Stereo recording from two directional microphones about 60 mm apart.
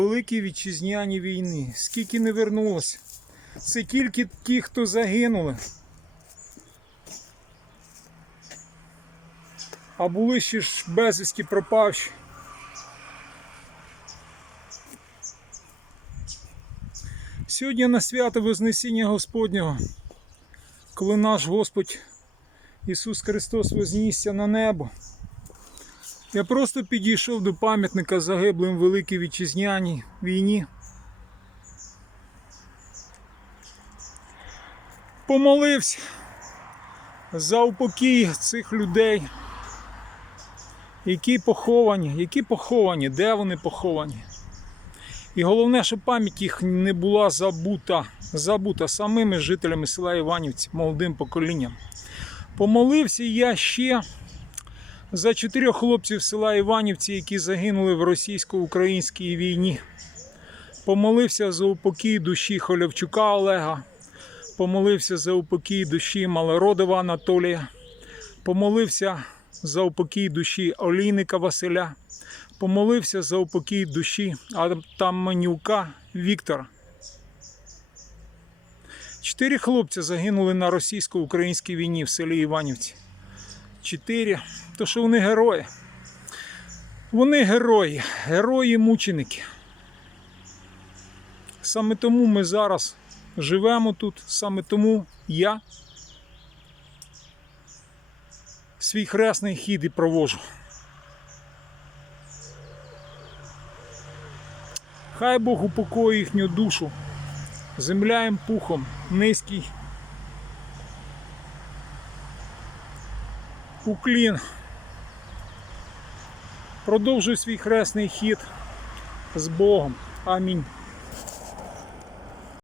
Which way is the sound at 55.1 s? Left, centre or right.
Centre.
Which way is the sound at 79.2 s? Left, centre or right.
Centre.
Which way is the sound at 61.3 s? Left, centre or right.
Centre.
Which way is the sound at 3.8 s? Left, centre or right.
Right.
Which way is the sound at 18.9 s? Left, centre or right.
Right.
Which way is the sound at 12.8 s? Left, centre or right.
Right.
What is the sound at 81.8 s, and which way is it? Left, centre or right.
Speech, centre.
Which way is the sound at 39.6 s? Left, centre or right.
Centre.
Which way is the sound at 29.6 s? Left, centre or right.
Centre.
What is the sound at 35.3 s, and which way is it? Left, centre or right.
Speech, centre.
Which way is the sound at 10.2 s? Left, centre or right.
Right.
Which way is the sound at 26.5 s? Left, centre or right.
Right.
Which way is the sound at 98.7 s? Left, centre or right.
Centre.